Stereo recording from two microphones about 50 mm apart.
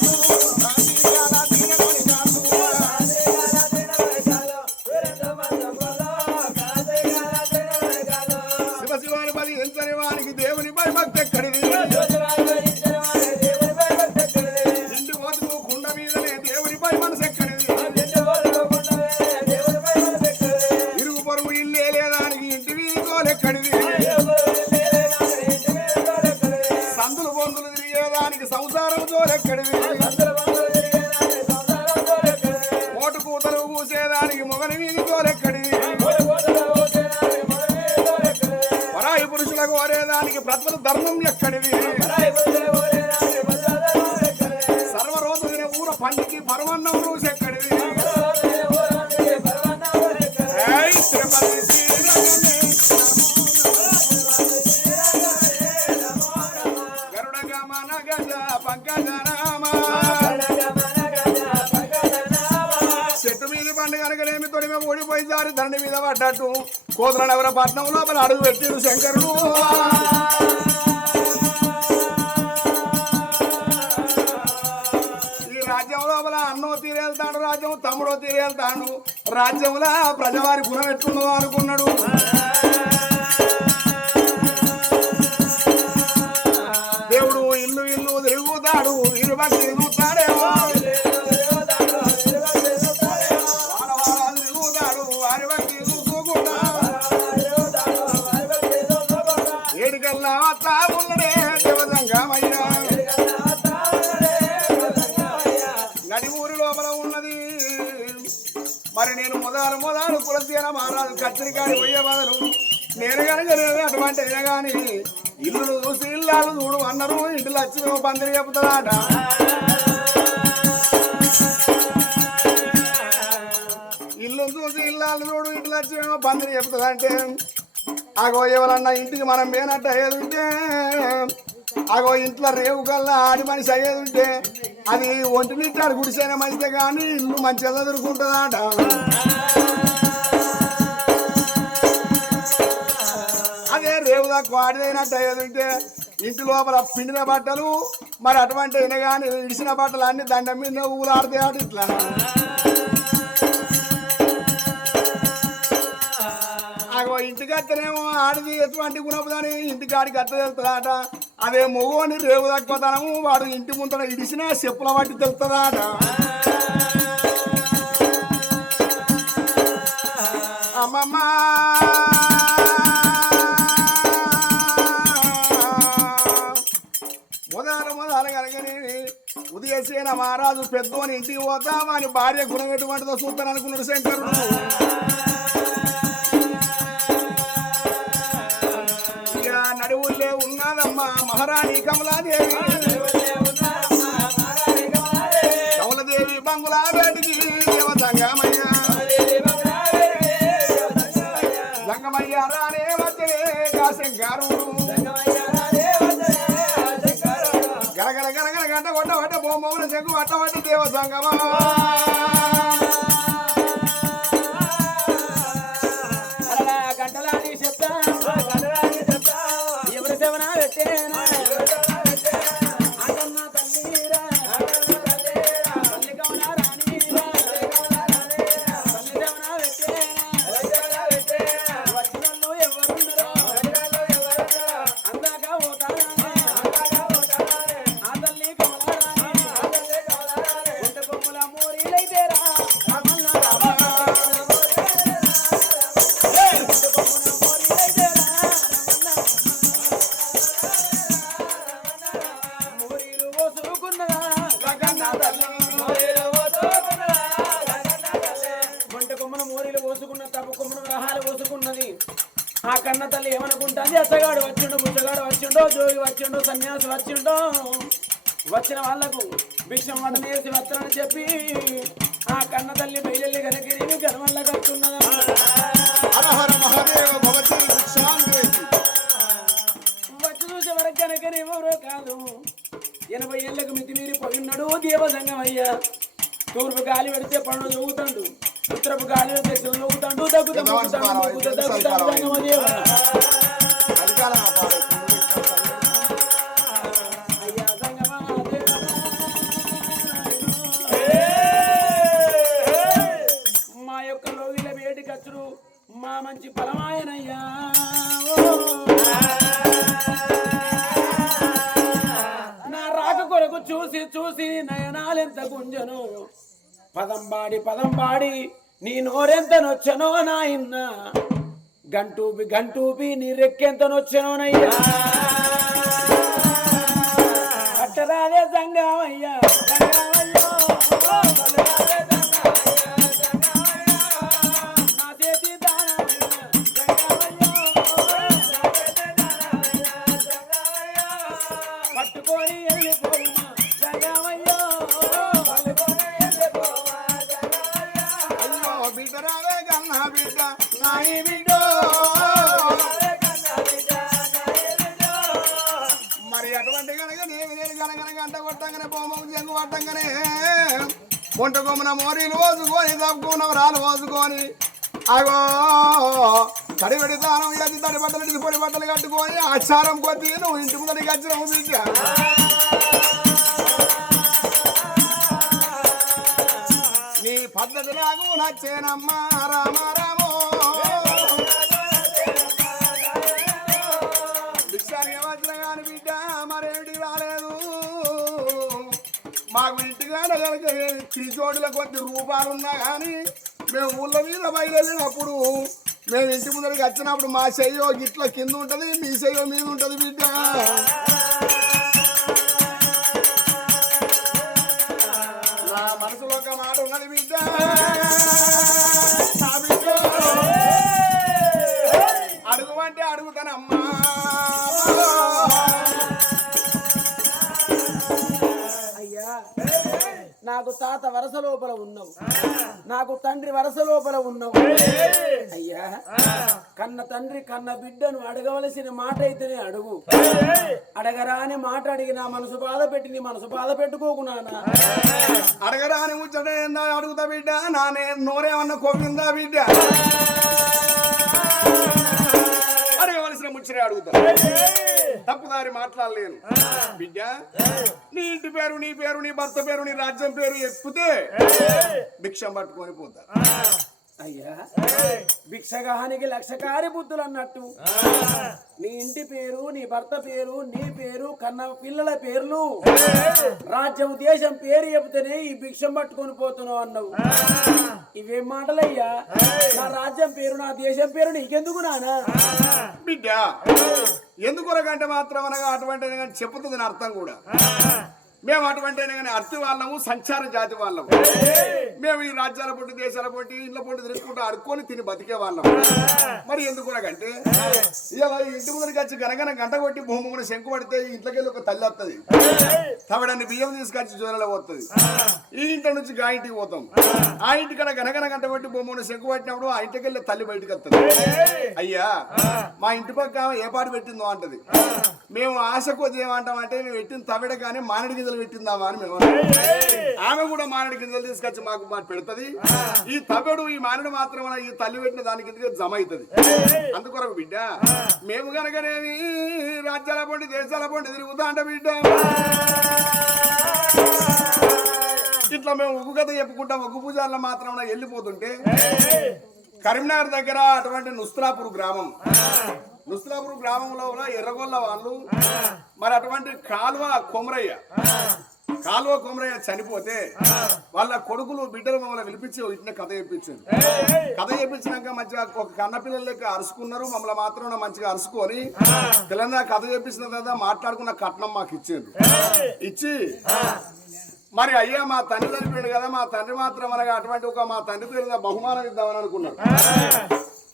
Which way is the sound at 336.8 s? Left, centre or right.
Centre.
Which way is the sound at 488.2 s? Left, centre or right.
Left.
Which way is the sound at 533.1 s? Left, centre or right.
Left.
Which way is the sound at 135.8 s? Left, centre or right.
Left.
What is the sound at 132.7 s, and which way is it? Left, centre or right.
Music, left.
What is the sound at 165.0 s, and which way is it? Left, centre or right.
Music, left.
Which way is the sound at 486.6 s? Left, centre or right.
Left.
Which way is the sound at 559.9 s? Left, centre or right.
Right.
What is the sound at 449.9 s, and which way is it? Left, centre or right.
Speech, left.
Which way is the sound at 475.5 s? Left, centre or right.
Left.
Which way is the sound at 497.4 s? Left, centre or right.
Left.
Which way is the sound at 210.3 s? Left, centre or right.
Right.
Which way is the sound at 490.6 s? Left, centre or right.
Left.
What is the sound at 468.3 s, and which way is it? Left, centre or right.
Cutlery, right.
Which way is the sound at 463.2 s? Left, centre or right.
Right.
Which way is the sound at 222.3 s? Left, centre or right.
Centre.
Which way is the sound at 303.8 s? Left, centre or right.
Centre.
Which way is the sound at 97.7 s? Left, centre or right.
Right.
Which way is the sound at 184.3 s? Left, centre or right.
Centre.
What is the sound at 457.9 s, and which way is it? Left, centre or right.
Sheep, right.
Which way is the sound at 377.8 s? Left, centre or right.
Right.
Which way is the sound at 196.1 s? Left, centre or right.
Left.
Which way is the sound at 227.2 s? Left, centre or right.
Right.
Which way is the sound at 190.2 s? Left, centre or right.
Left.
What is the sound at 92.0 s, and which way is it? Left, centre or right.
Music, centre.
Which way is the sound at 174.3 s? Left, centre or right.
Left.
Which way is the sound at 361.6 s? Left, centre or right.
Right.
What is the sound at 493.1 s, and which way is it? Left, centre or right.
Speech, left.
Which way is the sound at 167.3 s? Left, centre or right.
Centre.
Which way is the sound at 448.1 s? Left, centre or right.
Left.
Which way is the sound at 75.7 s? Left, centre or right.
Left.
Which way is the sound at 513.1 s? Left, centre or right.
Left.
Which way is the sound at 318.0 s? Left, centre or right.
Left.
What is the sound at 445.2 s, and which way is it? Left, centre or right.
Speech, left.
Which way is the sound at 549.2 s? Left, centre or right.
Left.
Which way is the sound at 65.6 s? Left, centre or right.
Left.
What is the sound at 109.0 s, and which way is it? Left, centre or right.
Music, left.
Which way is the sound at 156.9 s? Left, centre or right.
Left.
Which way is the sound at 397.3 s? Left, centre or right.
Right.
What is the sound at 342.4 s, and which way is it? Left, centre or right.
Music, left.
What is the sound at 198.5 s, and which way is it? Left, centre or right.
Music, left.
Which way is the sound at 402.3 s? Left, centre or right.
Right.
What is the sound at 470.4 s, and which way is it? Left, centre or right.
Speech, right.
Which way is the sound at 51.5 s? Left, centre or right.
Left.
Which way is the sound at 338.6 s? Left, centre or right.
Centre.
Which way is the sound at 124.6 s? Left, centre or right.
Left.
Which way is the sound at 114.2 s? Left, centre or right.
Left.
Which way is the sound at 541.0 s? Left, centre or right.
Left.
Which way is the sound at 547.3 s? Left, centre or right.
Left.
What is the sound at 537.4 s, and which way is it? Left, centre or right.
A man's voice, left.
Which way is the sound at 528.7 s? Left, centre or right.
Right.